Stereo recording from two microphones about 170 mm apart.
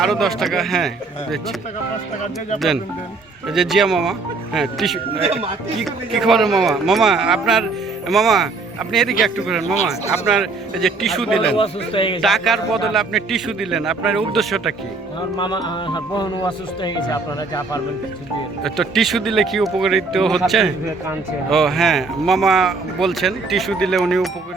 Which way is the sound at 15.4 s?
25° left (ahead or behind).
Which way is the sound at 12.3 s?
Centre (ahead or behind).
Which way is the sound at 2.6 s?
Centre (ahead or behind).